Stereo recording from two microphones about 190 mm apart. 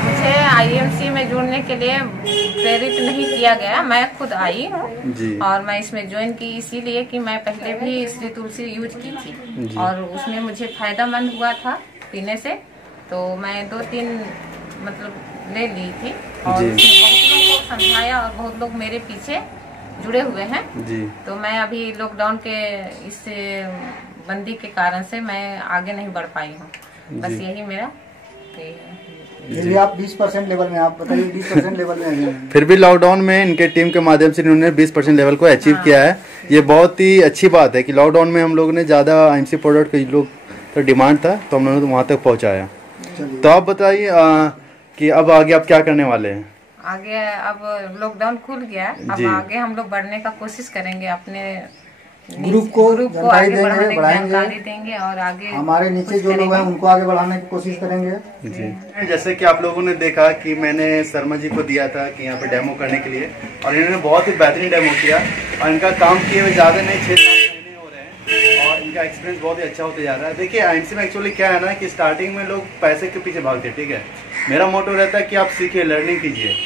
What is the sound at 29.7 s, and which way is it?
A man's voice, 30° right (ahead or behind).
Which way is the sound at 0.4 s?
Centre (ahead or behind).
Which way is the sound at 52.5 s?
35° right (ahead or behind).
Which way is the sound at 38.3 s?
Centre (ahead or behind).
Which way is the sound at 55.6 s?
20° right (ahead or behind).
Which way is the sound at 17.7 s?
Centre (ahead or behind).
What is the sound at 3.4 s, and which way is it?
A woman's voice, centre (ahead or behind).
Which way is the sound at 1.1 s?
Centre (ahead or behind).